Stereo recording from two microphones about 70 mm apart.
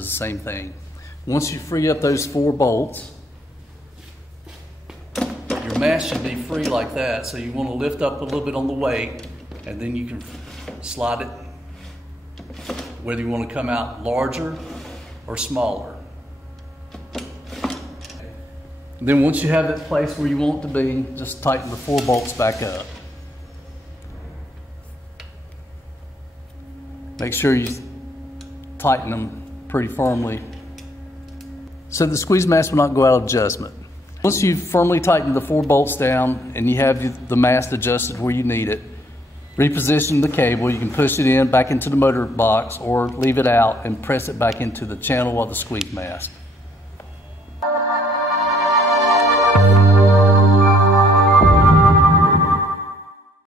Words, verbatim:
the same thing. Once you free up those four bolts, your mass should be free like that. So you want to lift up a little bit on the weight, and then you can slide it, whether you want to come out larger or smaller. And then once you have it placed where you want it to be, just tighten the four bolts back up. Make sure you tighten them pretty firmly so the squeeze mass will not go out of adjustment. Once you've firmly tightened the four bolts down and you have the mast adjusted where you need it, reposition the cable. You can push it in back into the motor box or leave it out and press it back into the channel of the squeeze mast.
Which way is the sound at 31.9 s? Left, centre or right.
Left.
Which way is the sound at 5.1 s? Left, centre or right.
Centre.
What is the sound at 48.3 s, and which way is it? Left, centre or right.
Music, centre.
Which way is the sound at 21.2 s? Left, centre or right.
Left.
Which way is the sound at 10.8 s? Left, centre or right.
Centre.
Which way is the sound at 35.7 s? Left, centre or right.
Left.